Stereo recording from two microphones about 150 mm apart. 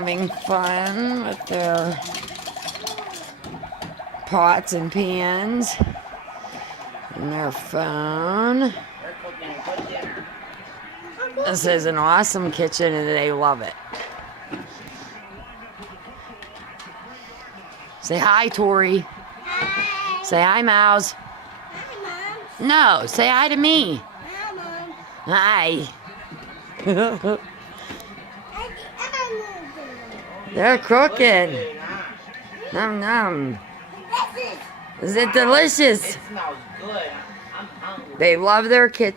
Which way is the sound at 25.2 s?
30° right (ahead or behind).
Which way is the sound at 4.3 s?
35° right (ahead or behind).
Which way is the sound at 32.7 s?
15° right (ahead or behind).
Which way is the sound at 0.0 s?
35° right (ahead or behind).